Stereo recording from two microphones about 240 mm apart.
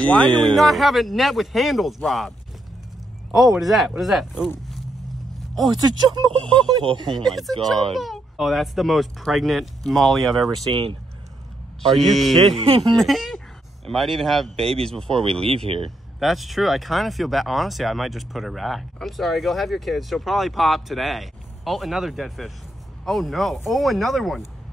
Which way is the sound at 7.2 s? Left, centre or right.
Centre.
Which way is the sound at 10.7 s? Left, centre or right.
Right.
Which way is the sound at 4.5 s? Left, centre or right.
Centre.